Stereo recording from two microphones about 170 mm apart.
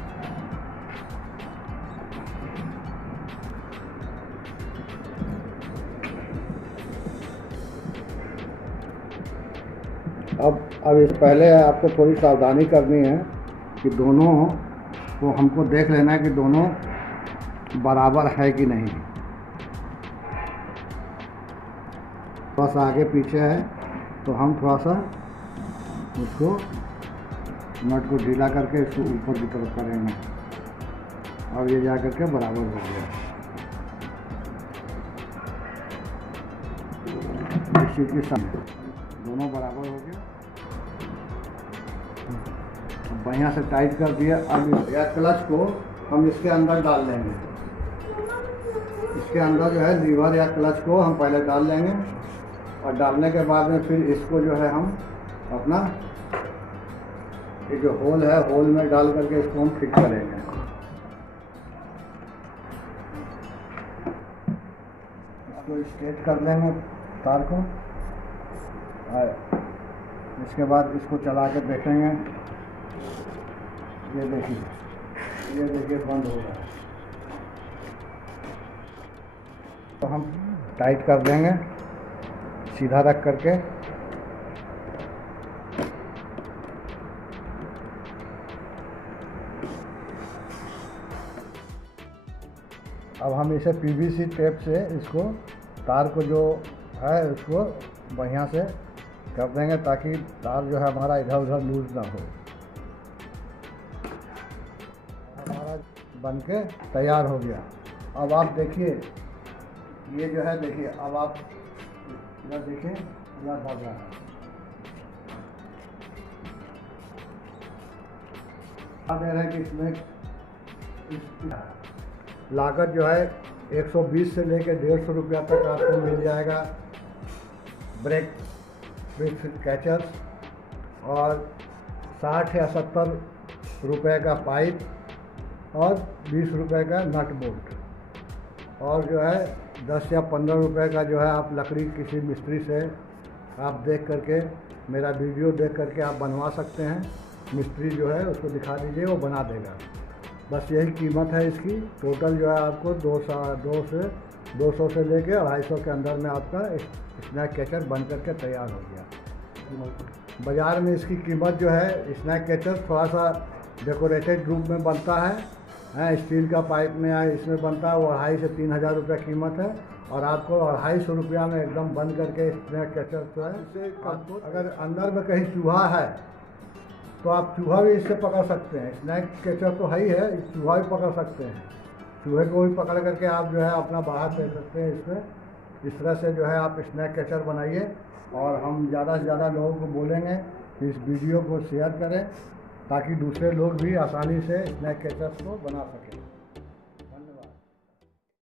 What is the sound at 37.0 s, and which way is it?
Music, centre (ahead or behind).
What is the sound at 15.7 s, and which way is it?
A man's voice, 10° left (ahead or behind).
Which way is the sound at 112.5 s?
Centre (ahead or behind).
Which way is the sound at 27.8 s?
Centre (ahead or behind).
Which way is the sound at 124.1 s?
Centre (ahead or behind).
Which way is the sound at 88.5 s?
Centre (ahead or behind).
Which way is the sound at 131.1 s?
20° left (ahead or behind).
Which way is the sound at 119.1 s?
Centre (ahead or behind).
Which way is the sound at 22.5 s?
Centre (ahead or behind).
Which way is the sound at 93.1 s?
Centre (ahead or behind).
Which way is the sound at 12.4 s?
Centre (ahead or behind).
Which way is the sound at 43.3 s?
Centre (ahead or behind).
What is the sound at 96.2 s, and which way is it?
Speech, centre (ahead or behind).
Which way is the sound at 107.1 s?
Centre (ahead or behind).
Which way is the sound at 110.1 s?
Centre (ahead or behind).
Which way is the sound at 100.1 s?
Centre (ahead or behind).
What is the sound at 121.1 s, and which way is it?
A man's voice, centre (ahead or behind).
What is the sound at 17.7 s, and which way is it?
A man's voice, centre (ahead or behind).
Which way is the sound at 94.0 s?
25° right (ahead or behind).